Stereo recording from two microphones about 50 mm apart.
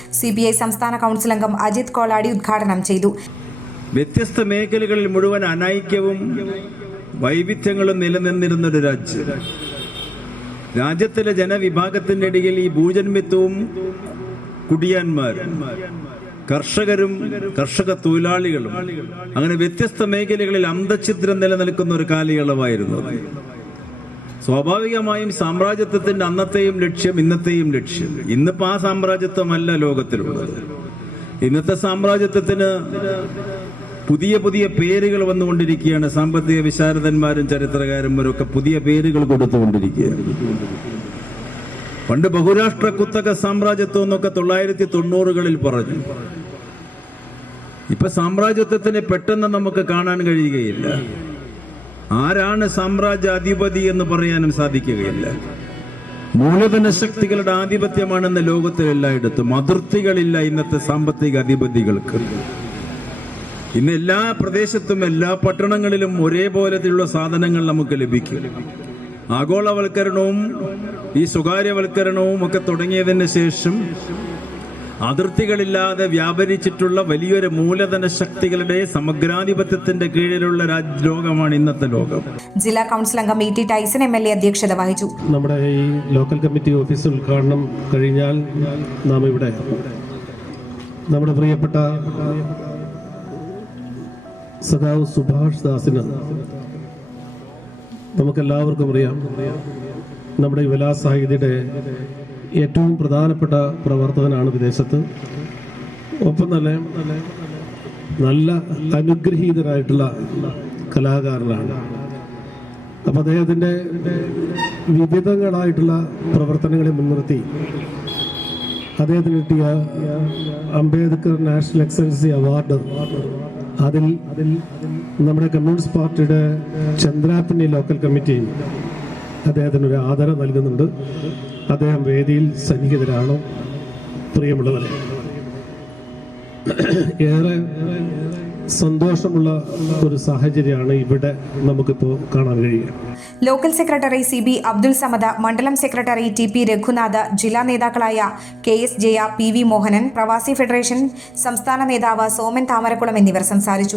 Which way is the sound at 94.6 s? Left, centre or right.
Left.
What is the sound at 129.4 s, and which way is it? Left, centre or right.
A man's voice, left.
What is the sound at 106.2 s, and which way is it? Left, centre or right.
A man's voice, left.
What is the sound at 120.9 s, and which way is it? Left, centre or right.
A man's voice, left.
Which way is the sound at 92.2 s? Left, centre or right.
Left.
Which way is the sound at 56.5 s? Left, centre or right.
Left.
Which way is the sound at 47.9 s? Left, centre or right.
Left.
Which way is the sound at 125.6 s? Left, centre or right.
Left.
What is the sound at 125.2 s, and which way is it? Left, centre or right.
A man's voice, left.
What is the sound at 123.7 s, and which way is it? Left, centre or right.
A man's voice, left.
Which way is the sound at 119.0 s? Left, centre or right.
Left.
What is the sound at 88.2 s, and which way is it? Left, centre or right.
A man's voice, left.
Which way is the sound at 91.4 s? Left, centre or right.
Left.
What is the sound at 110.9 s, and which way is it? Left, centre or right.
A man's voice, left.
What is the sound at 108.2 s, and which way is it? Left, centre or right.
A man's voice, left.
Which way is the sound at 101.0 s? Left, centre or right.
Left.